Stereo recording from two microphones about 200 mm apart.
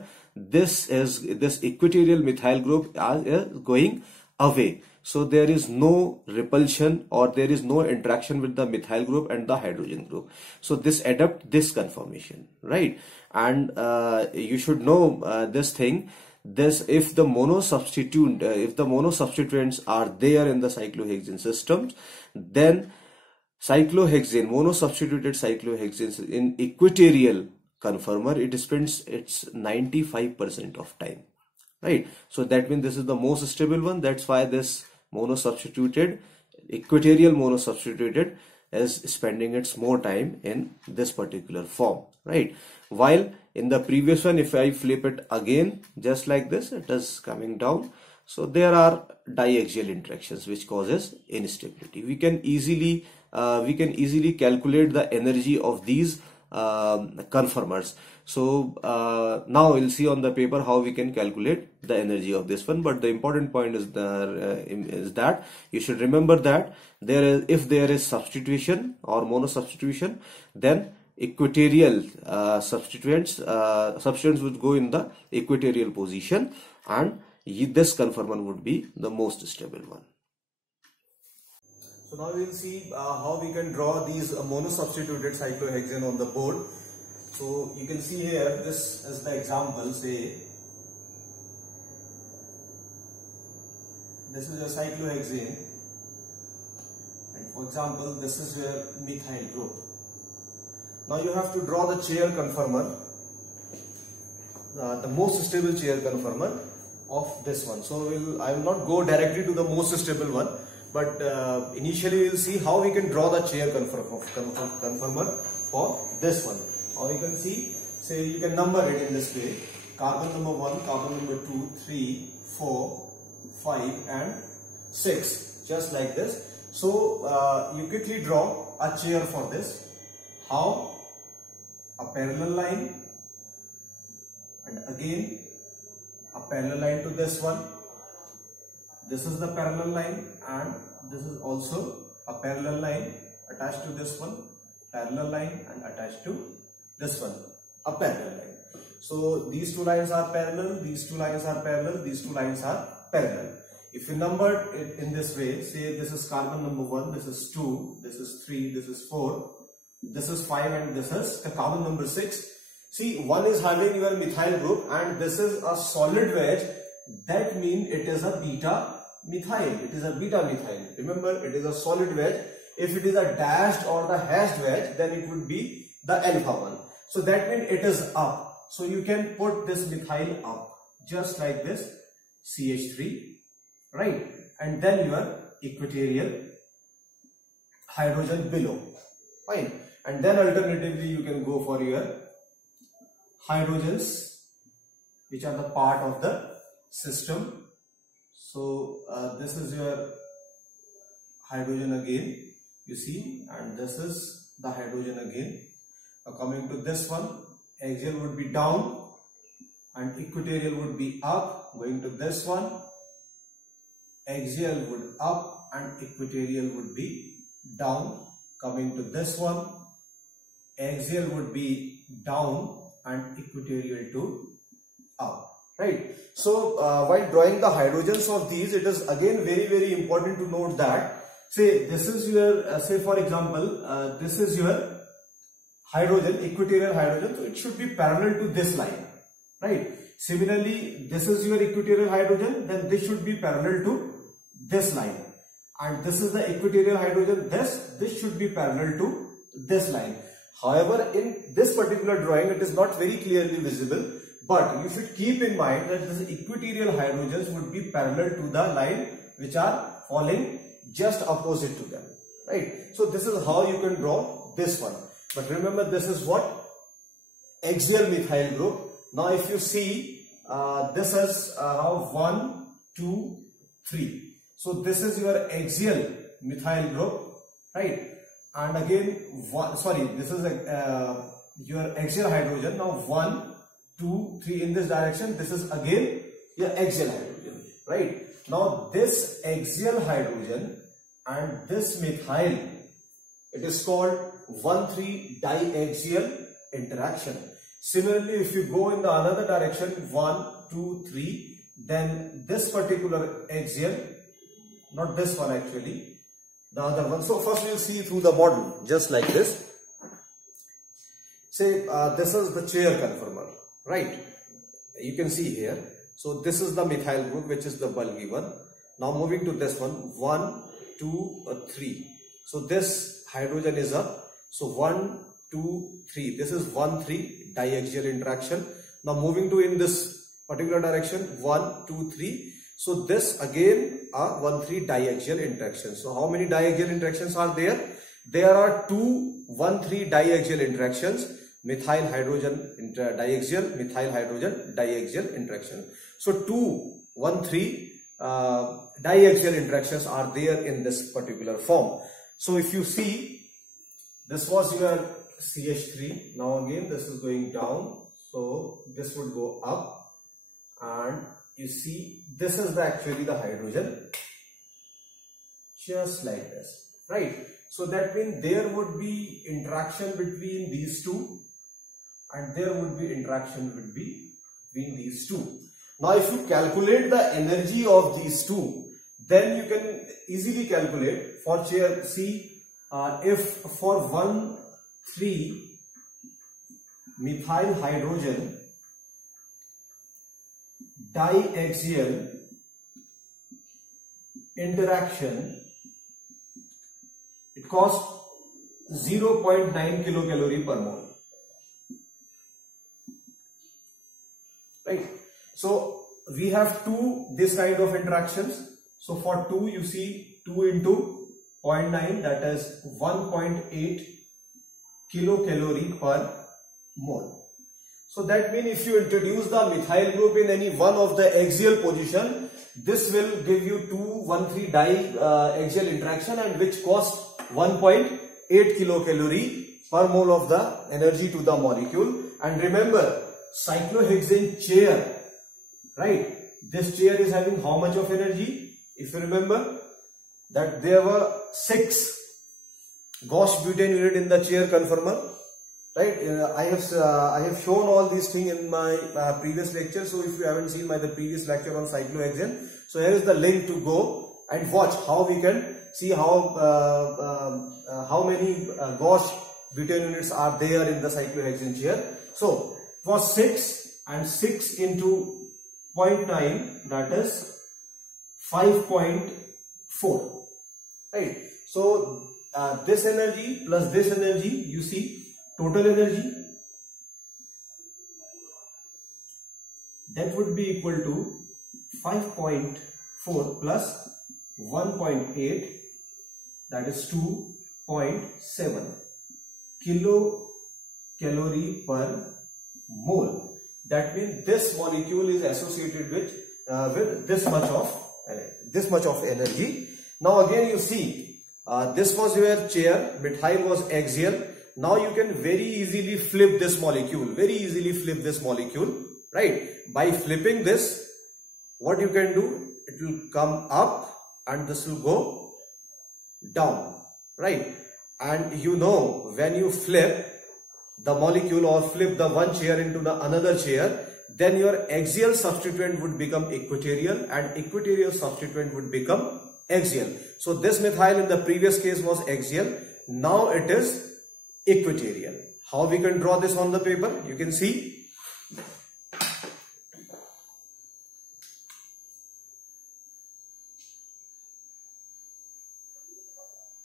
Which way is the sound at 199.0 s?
10° right (ahead or behind).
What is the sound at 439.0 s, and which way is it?
A man's voice, 15° right (ahead or behind).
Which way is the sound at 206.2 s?
15° right (ahead or behind).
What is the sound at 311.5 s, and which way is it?
A man's voice, 15° right (ahead or behind).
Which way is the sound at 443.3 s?
Centre (ahead or behind).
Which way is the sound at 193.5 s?
10° right (ahead or behind).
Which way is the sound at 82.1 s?
15° right (ahead or behind).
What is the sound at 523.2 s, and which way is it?
A man's voice, centre (ahead or behind).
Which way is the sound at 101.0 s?
20° right (ahead or behind).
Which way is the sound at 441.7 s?
Centre (ahead or behind).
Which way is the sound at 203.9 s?
10° right (ahead or behind).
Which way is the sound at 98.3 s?
15° right (ahead or behind).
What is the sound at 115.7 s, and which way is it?
A man's voice, centre (ahead or behind).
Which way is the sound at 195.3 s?
15° right (ahead or behind).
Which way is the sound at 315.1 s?
Centre (ahead or behind).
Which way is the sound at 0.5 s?
Centre (ahead or behind).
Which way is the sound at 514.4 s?
Centre (ahead or behind).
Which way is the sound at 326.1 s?
Centre (ahead or behind).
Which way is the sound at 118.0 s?
20° right (ahead or behind).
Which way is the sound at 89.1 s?
15° right (ahead or behind).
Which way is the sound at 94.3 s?
20° right (ahead or behind).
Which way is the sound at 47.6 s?
5° right (ahead or behind).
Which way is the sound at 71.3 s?
Centre (ahead or behind).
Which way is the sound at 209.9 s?
15° right (ahead or behind).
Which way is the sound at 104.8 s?
5° left (ahead or behind).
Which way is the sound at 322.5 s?
Centre (ahead or behind).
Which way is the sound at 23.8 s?
Centre (ahead or behind).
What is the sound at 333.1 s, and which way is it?
A man's voice, centre (ahead or behind).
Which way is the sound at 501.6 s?
Centre (ahead or behind).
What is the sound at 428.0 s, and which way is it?
A man's voice, 10° right (ahead or behind).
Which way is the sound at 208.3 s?
10° right (ahead or behind).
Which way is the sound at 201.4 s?
15° right (ahead or behind).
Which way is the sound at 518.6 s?
Centre (ahead or behind).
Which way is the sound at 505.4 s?
10° right (ahead or behind).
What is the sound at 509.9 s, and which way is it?
A man's voice, centre (ahead or behind).